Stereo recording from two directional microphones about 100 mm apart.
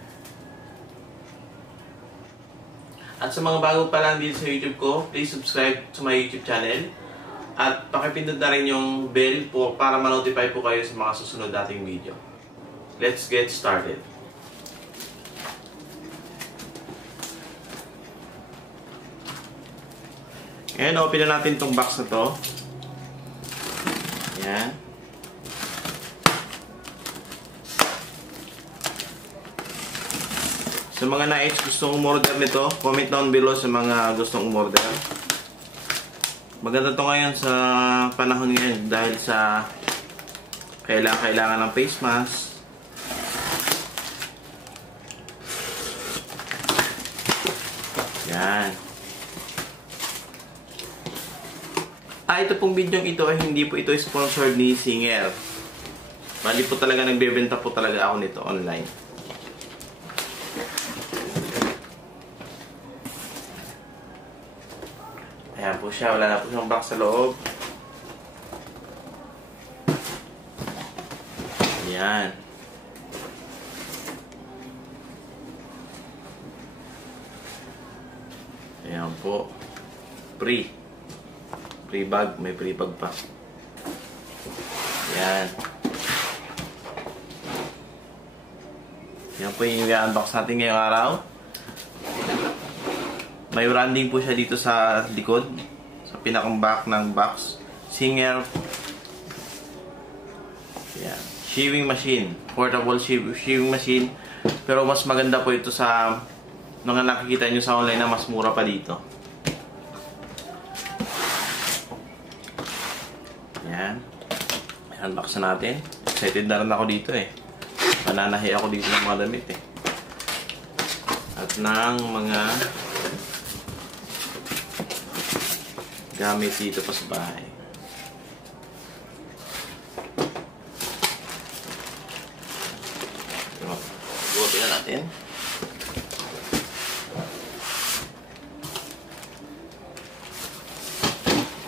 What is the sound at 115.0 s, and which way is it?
Speech, 15° right (ahead or behind).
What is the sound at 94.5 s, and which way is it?
Speech, 15° right (ahead or behind).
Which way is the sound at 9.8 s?
10° right (ahead or behind).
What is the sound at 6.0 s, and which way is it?
A man's voice, 10° right (ahead or behind).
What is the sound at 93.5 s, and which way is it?
Speech, 15° right (ahead or behind).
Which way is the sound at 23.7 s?
5° left (ahead or behind).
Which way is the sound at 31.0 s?
15° right (ahead or behind).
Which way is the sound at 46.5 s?
Centre (ahead or behind).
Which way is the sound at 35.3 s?
Centre (ahead or behind).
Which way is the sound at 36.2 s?
20° right (ahead or behind).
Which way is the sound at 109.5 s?
10° right (ahead or behind).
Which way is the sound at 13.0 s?
10° right (ahead or behind).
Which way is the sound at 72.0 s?
15° right (ahead or behind).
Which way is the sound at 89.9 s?
15° right (ahead or behind).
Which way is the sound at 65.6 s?
20° right (ahead or behind).